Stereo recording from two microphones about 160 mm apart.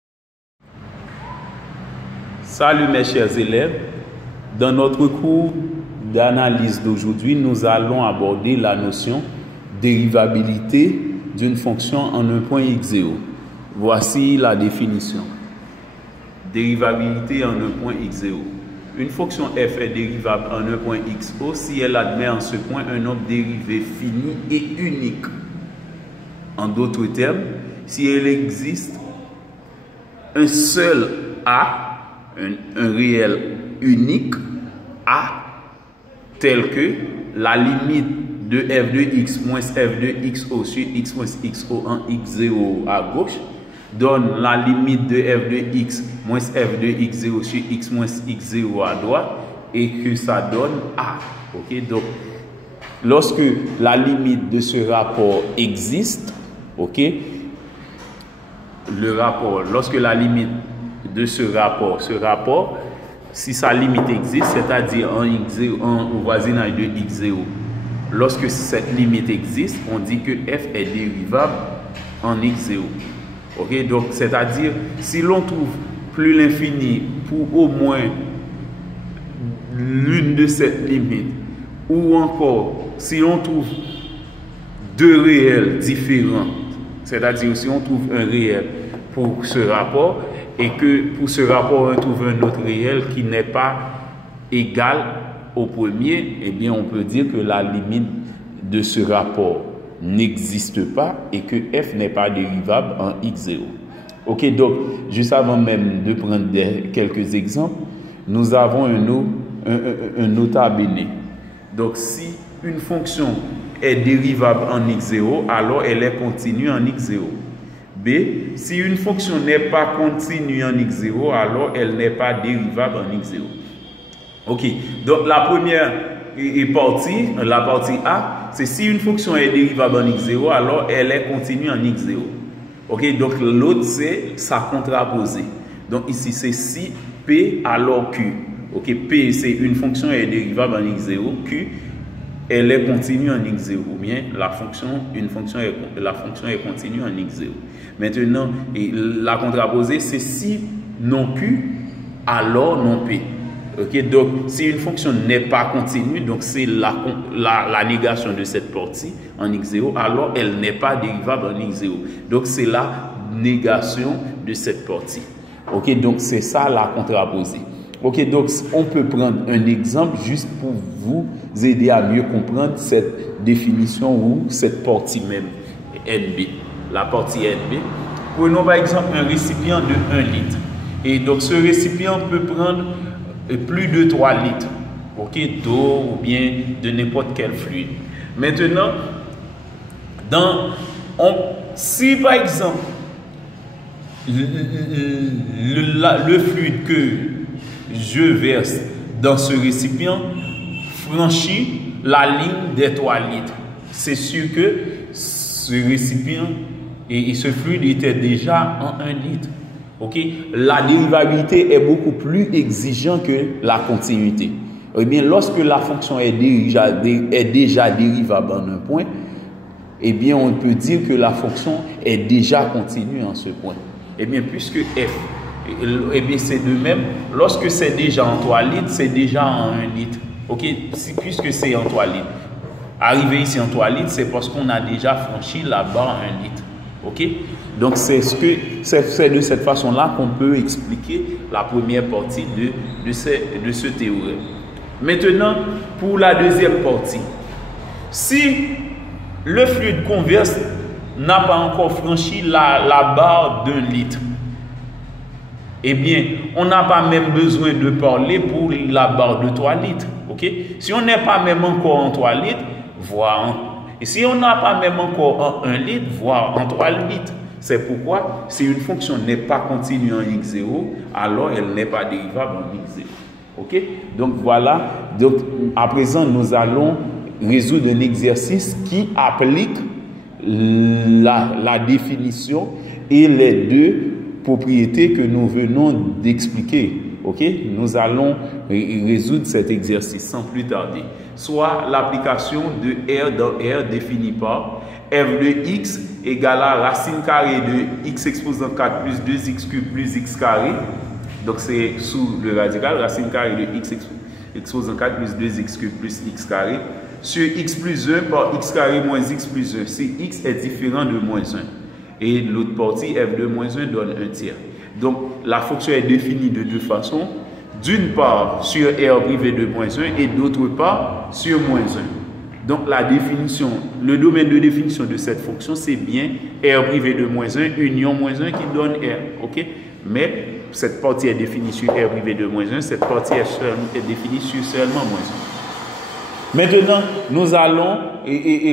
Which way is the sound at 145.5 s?
5° right (ahead or behind).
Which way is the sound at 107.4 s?
25° right (ahead or behind).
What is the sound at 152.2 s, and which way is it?
A man's voice, 10° right (ahead or behind).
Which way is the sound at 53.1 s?
20° right (ahead or behind).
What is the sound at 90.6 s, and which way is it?
A man's voice, 5° right (ahead or behind).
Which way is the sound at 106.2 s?
55° right (ahead or behind).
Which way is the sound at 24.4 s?
15° right (ahead or behind).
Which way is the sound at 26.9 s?
5° right (ahead or behind).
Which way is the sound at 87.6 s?
15° right (ahead or behind).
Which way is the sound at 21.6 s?
10° right (ahead or behind).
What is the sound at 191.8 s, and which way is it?
A man's voice, centre (ahead or behind).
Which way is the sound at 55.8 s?
15° right (ahead or behind).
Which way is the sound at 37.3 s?
10° right (ahead or behind).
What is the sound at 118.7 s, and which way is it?
A man's voice, 5° right (ahead or behind).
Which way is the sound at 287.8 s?
25° right (ahead or behind).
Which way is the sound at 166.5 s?
55° right (ahead or behind).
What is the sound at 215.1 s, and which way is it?
A man's voice, 20° right (ahead or behind).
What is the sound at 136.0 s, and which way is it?
A man's voice, 25° right (ahead or behind).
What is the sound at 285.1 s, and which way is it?
A man's voice, 30° right (ahead or behind).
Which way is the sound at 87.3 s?
25° right (ahead or behind).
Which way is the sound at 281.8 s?
30° right (ahead or behind).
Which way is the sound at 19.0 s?
5° right (ahead or behind).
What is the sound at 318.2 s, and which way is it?
A man's voice, 5° right (ahead or behind).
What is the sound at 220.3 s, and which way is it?
A man's voice, 25° right (ahead or behind).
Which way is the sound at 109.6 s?
55° right (ahead or behind).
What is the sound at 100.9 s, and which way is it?
A man's voice, 55° right (ahead or behind).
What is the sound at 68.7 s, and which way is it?
A man's voice, 10° right (ahead or behind).